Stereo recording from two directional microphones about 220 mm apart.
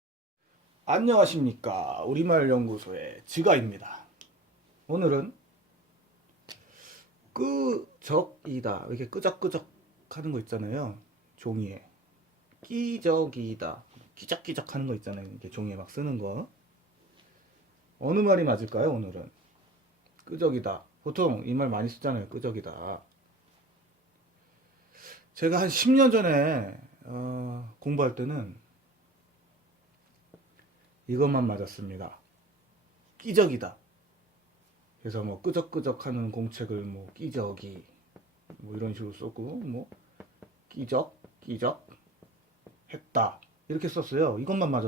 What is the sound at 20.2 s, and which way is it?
Speech, 40° right (ahead or behind).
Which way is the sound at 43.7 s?
35° right (ahead or behind).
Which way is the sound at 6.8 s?
40° right (ahead or behind).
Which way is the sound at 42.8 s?
40° right (ahead or behind).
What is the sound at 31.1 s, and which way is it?
Speech, 40° right (ahead or behind).